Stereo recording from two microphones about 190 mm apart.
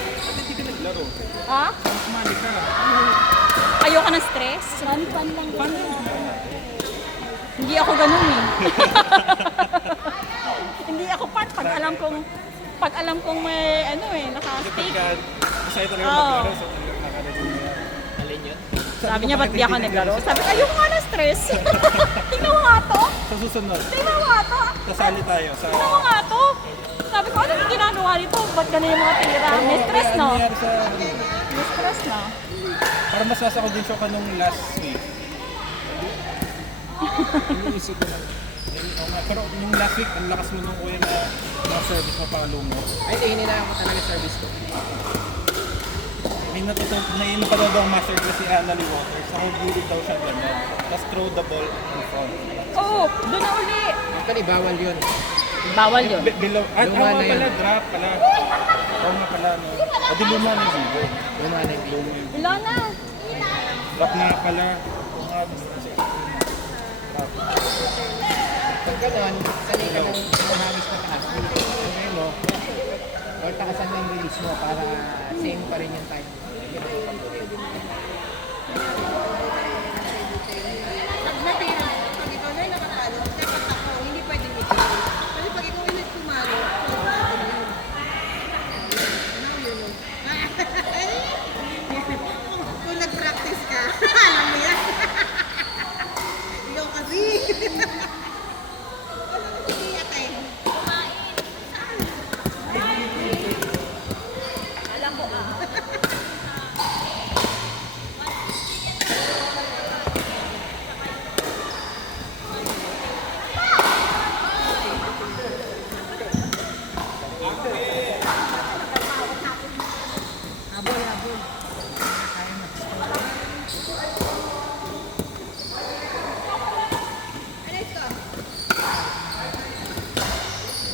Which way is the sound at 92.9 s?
60° left (ahead or behind).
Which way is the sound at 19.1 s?
Centre (ahead or behind).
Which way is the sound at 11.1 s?
5° right (ahead or behind).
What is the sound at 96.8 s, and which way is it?
Music, 60° left (ahead or behind).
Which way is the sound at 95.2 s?
65° left (ahead or behind).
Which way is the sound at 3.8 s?
Centre (ahead or behind).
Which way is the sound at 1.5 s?
10° right (ahead or behind).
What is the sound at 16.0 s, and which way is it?
A woman's voice, centre (ahead or behind).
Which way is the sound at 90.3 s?
65° left (ahead or behind).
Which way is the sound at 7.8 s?
5° right (ahead or behind).